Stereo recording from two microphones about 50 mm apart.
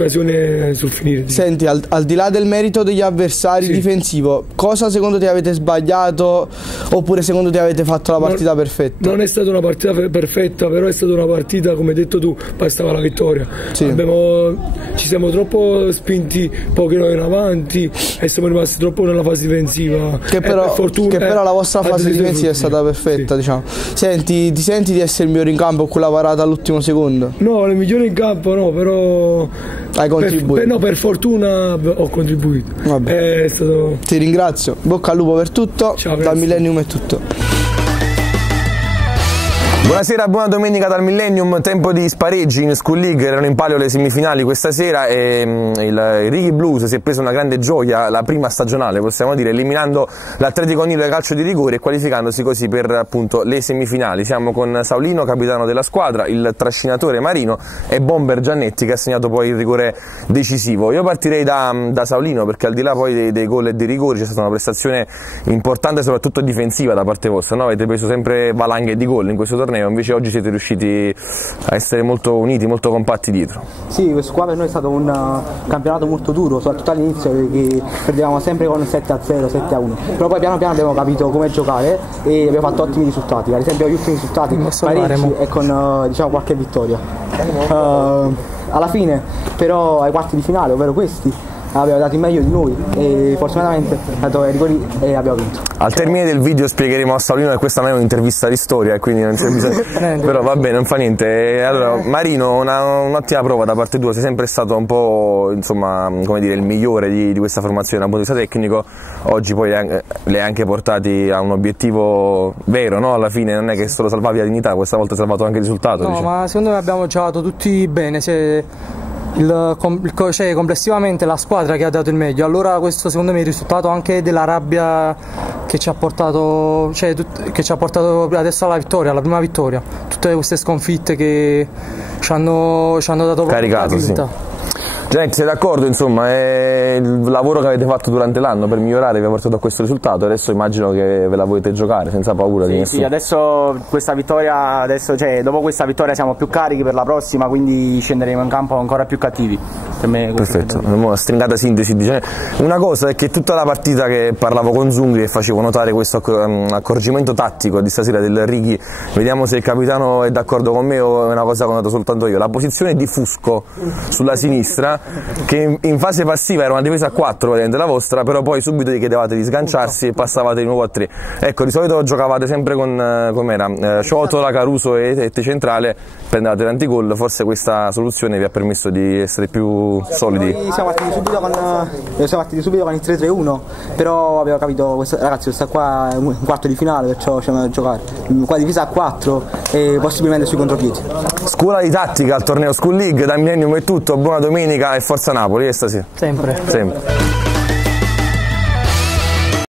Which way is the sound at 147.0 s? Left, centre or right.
Right.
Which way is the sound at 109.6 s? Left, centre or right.
Right.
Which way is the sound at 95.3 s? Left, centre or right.
Right.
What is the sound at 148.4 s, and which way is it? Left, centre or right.
Speech, right.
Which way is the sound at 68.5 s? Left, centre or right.
Right.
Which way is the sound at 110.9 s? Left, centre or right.
Right.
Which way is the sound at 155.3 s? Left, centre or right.
Right.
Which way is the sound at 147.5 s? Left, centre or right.
Right.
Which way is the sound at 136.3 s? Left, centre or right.
Right.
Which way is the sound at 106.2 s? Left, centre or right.
Right.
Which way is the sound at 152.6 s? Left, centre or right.
Right.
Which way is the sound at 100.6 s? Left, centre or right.
Right.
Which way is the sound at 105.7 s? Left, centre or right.
Right.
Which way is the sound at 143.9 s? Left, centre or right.
Right.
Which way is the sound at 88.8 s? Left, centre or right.
Right.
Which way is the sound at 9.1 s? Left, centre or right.
Left.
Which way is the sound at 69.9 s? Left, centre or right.
Right.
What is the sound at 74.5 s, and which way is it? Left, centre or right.
Speech, right.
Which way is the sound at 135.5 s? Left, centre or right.
Right.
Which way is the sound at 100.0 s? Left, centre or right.
Right.